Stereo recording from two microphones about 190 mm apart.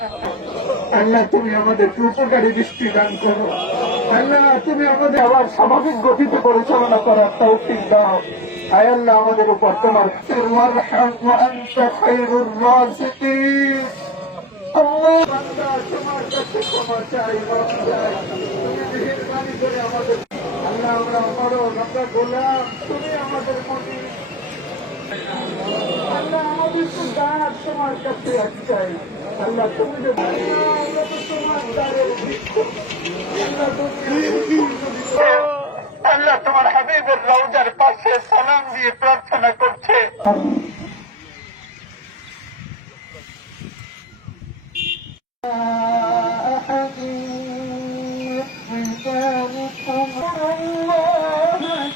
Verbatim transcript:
আল্লাহ তুমি আমাদেরকে উপকারী দৃষ্টি দান করো। আল্লাহ তুমি আমাদের আবার স্বাভাবিক গতিতে পরিচালনা করার তৌফিক দাও। আয় আল্লাহ আমাদের উপর তোমার ওয়ারহাম ওয়া আনতা খায়রুর রাযিকিন। আল্লাহ বান্দা তোমার কাছে ক্ষমা চাই, মাফ চাই, তুমি মেহেরবানি করে আমাদের আল্লাহ আমরা আমারও আমরা গোলাম, তুমি আমাদের মনে আল্লাহ আমাদের তো দাঁড় তোমার কাছে চাই। আল্লাহ তুমি যে আমরা তো তোমার দ্বারের ভিক্ষুক। আল্লাহ তোমার হাবিবুর রওজার পাশে সালাম দিয়ে প্রার্থনা করছে।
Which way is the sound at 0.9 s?
50° left (ahead or behind).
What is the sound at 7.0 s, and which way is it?
Speech, 40° left (ahead or behind).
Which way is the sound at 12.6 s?
30° left (ahead or behind).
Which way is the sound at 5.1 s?
30° left (ahead or behind).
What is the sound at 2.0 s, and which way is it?
Speech, 45° left (ahead or behind).